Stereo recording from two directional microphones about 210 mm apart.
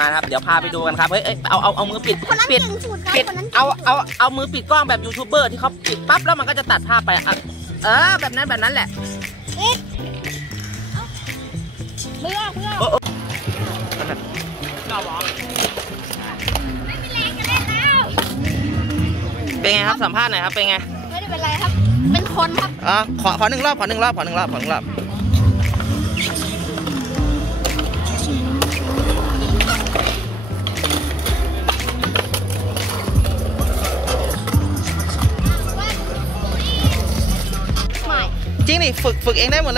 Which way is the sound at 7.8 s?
15° left (ahead or behind).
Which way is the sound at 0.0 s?
20° left (ahead or behind).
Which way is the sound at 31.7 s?
15° right (ahead or behind).